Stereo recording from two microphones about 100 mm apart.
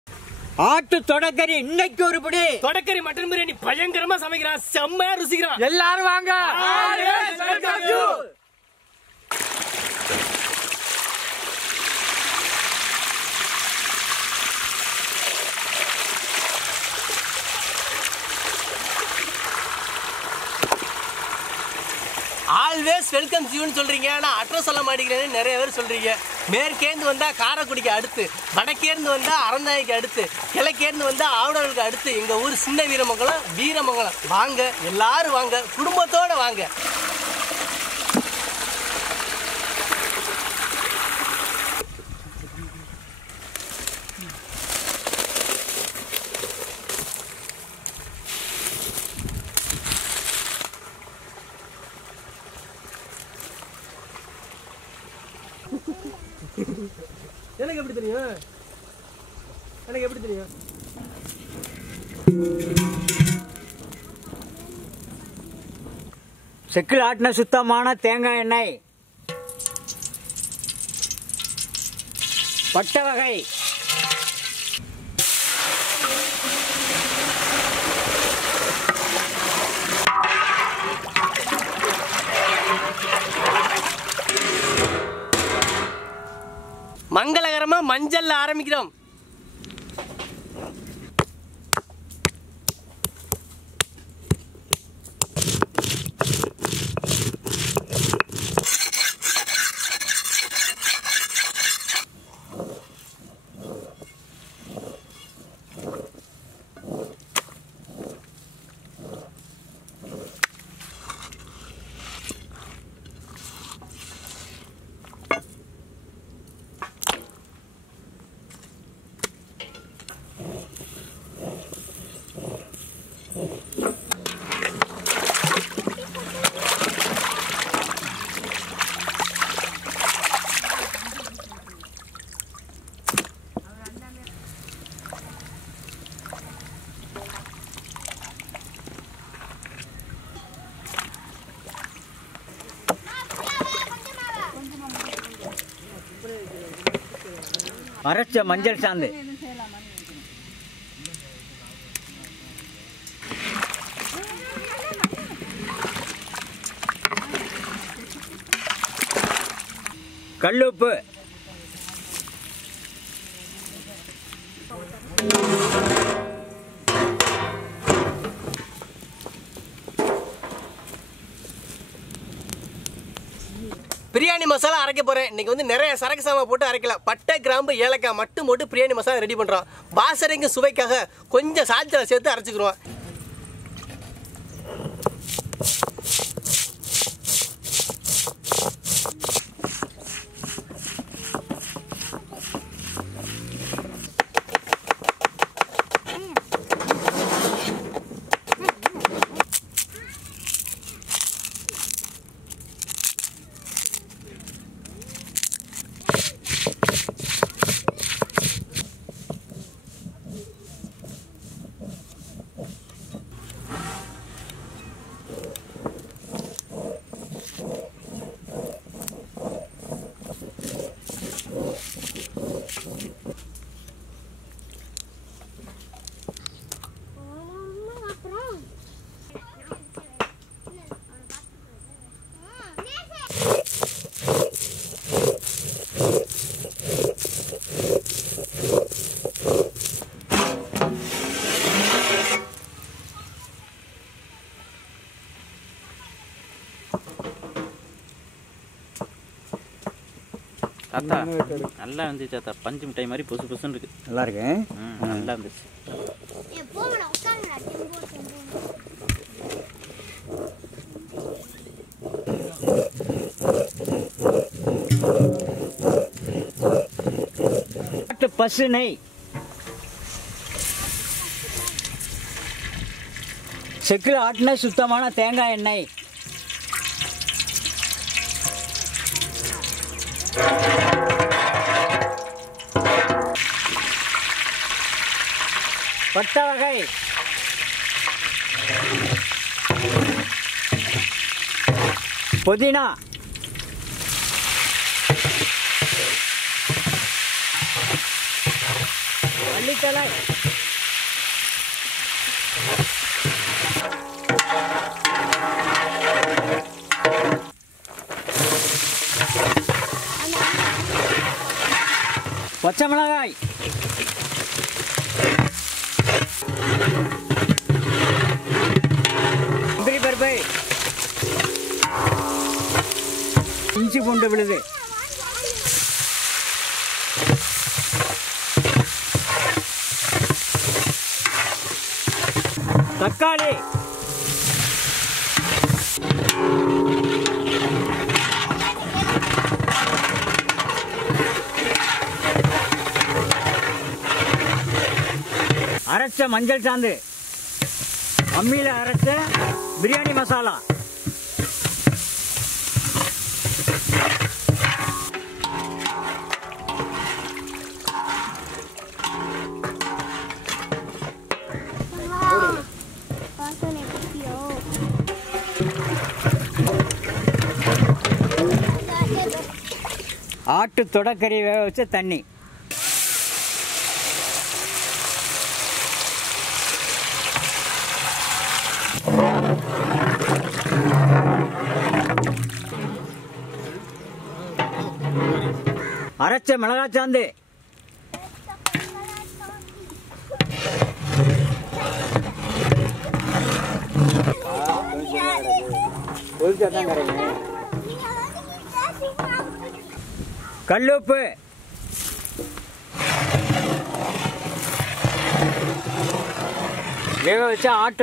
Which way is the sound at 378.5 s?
Centre (ahead or behind).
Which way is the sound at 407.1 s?
15° right (ahead or behind).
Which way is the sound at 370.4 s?
35° left (ahead or behind).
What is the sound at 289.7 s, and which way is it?
Toilet flush, 10° left (ahead or behind).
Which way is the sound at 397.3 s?
20° right (ahead or behind).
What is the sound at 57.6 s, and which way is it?
Speech, 25° right (ahead or behind).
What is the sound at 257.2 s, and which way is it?
Children playing, 70° right (ahead or behind).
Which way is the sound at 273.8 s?
45° right (ahead or behind).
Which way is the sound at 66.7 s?
15° right (ahead or behind).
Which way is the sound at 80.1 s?
10° left (ahead or behind).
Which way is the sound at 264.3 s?
5° right (ahead or behind).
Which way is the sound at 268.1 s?
35° left (ahead or behind).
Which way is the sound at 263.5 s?
10° right (ahead or behind).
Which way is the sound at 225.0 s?
20° right (ahead or behind).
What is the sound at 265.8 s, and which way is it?
Wild animals, 15° right (ahead or behind).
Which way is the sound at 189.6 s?
25° right (ahead or behind).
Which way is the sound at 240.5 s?
5° left (ahead or behind).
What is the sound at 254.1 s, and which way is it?
Speech, 30° right (ahead or behind).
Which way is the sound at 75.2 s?
Centre (ahead or behind).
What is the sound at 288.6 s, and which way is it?
Water, 15° left (ahead or behind).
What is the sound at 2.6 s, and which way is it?
Speech, 15° left (ahead or behind).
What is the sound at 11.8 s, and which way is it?
Stream, centre (ahead or behind).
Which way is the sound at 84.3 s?
20° left (ahead or behind).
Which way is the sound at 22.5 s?
10° right (ahead or behind).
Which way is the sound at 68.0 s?
30° right (ahead or behind).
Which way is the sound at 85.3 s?
15° left (ahead or behind).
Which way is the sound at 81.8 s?
10° right (ahead or behind).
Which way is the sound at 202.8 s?
Centre (ahead or behind).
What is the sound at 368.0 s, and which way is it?
Sewing machine, centre (ahead or behind).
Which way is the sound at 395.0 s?
20° left (ahead or behind).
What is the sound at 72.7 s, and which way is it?
Speech, 60° right (ahead or behind).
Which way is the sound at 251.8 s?
10° right (ahead or behind).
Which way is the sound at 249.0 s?
30° left (ahead or behind).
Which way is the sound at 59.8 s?
30° right (ahead or behind).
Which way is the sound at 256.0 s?
60° right (ahead or behind).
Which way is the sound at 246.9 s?
35° left (ahead or behind).